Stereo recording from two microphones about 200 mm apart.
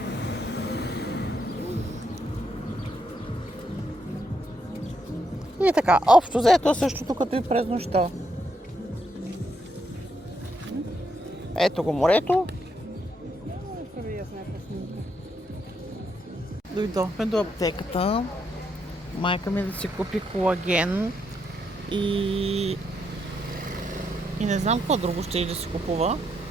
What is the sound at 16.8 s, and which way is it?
Vehicle, 20° right (ahead or behind).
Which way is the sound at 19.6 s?
5° left (ahead or behind).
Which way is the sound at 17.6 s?
25° left (ahead or behind).